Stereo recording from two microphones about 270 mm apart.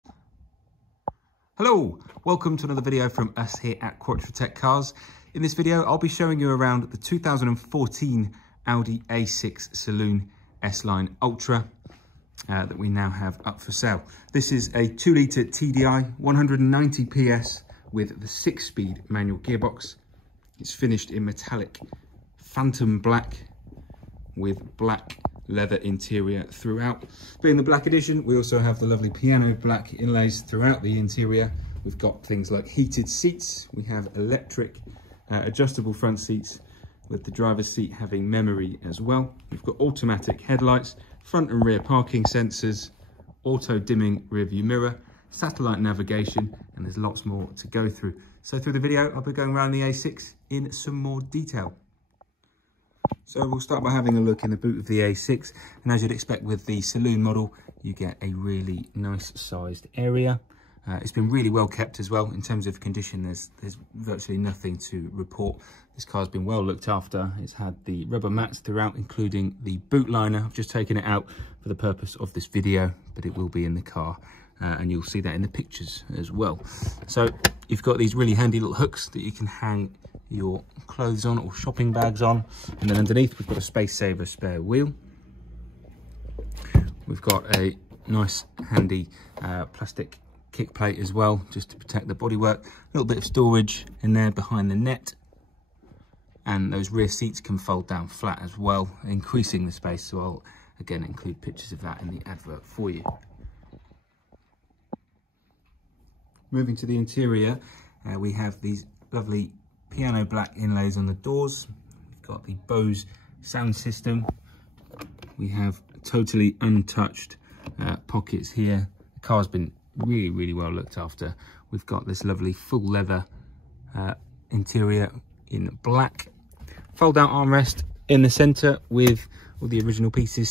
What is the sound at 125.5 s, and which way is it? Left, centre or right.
Speech, centre.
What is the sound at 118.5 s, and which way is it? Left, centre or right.
Speech, right.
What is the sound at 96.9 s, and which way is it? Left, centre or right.
Speech, centre.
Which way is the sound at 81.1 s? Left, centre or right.
Centre.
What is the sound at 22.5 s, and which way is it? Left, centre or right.
Speech, centre.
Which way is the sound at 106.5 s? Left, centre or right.
Centre.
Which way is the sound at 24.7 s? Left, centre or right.
Centre.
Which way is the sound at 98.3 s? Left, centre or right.
Centre.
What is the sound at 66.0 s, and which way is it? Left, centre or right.
Speech, centre.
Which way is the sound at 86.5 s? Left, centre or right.
Centre.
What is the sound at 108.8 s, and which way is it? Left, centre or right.
Speech, centre.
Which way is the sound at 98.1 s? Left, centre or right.
Centre.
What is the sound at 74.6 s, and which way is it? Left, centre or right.
Speech, centre.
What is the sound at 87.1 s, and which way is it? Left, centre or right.
Speech, centre.